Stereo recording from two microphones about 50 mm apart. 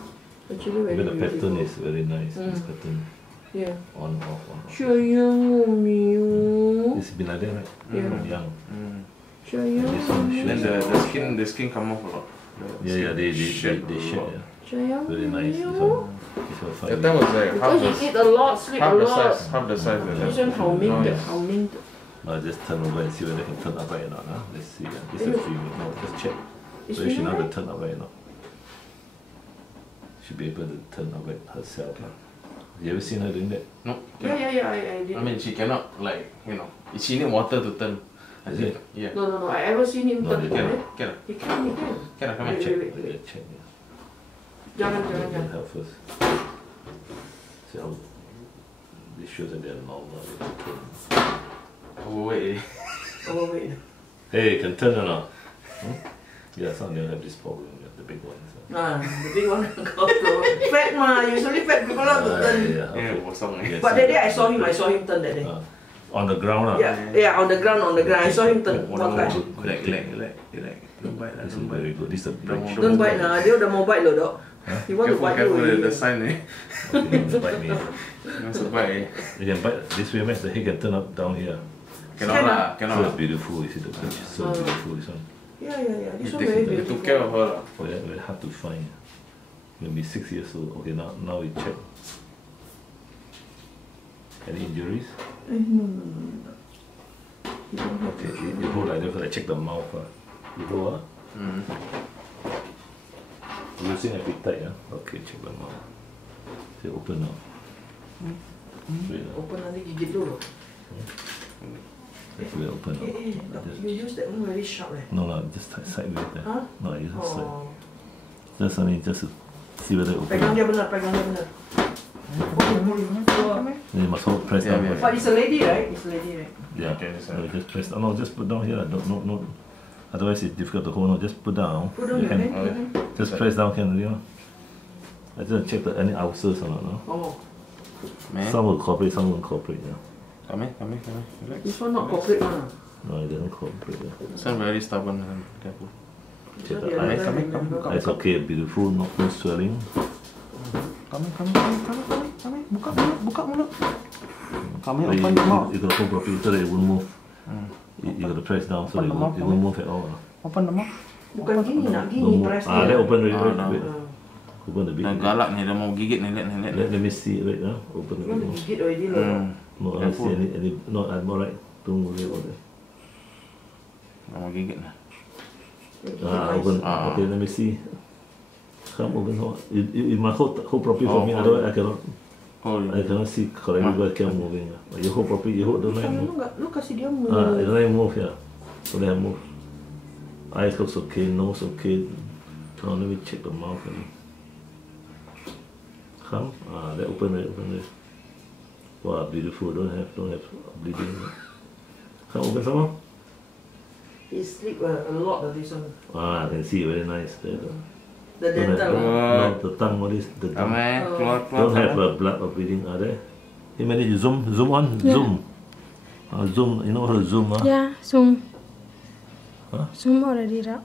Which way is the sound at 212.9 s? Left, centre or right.
Centre.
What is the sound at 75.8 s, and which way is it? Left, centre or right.
Speech, left.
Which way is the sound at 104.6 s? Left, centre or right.
Right.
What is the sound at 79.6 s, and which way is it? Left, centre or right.
Speech, centre.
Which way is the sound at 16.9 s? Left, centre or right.
Left.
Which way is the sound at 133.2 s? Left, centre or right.
Right.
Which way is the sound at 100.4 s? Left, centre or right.
Centre.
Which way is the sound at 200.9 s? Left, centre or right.
Centre.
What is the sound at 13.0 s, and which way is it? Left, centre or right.
Speech, centre.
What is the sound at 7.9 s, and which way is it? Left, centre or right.
Speech, centre.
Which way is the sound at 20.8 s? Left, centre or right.
Centre.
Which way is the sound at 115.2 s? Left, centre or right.
Right.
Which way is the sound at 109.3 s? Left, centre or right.
Centre.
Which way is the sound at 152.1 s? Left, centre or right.
Centre.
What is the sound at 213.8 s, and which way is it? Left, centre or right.
Speech, right.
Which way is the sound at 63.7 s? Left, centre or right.
Centre.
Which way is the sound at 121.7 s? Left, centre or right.
Centre.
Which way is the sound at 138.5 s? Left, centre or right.
Right.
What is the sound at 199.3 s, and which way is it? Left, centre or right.
Speech, centre.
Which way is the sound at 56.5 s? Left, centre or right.
Centre.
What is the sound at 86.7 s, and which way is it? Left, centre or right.
Speech, centre.